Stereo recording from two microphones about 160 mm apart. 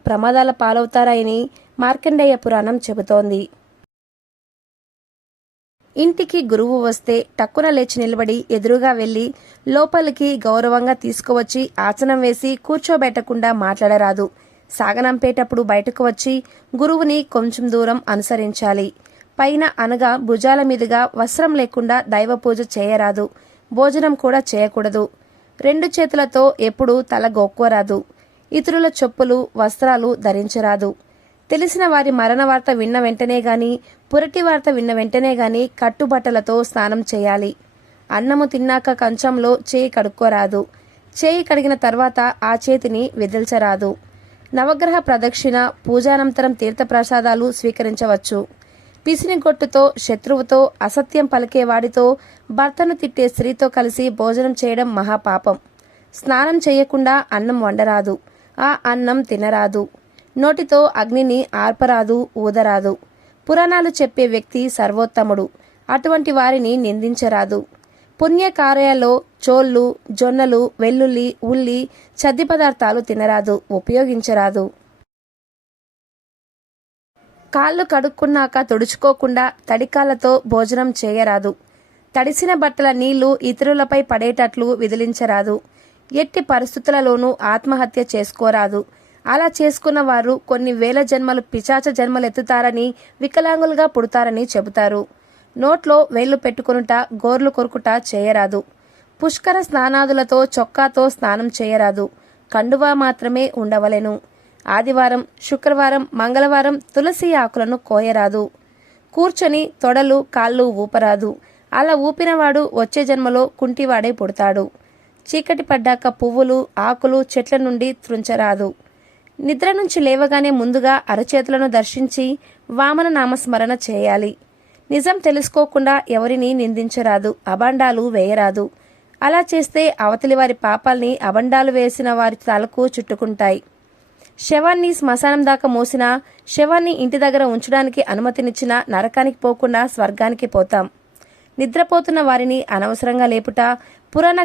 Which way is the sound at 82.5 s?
20° right (ahead or behind).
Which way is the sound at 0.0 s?
20° right (ahead or behind).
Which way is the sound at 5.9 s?
20° right (ahead or behind).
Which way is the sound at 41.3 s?
20° right (ahead or behind).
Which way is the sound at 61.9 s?
20° right (ahead or behind).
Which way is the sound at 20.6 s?
20° right (ahead or behind).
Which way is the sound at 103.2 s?
15° right (ahead or behind).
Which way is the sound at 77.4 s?
25° right (ahead or behind).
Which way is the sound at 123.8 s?
15° right (ahead or behind).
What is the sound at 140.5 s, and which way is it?
A woman's voice, 20° right (ahead or behind).